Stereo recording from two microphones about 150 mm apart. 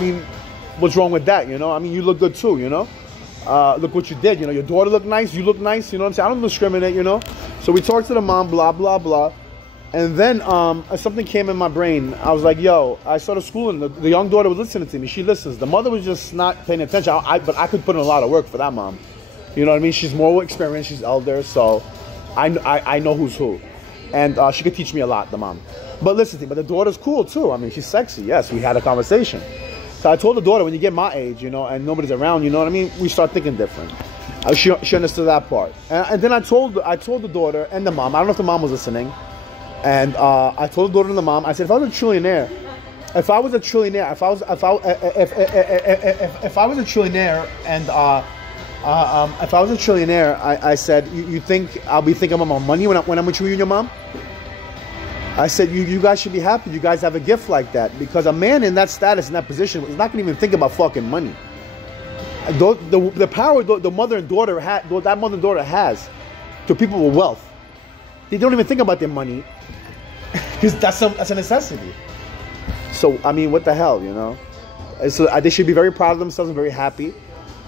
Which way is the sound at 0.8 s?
10° left (ahead or behind).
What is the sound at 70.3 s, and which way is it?
Speech, 25° left (ahead or behind).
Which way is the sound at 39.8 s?
15° left (ahead or behind).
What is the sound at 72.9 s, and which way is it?
Speech, 15° left (ahead or behind).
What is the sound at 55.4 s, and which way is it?
A man's voice, 20° left (ahead or behind).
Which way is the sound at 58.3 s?
25° left (ahead or behind).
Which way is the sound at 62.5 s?
20° left (ahead or behind).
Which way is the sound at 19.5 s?
15° left (ahead or behind).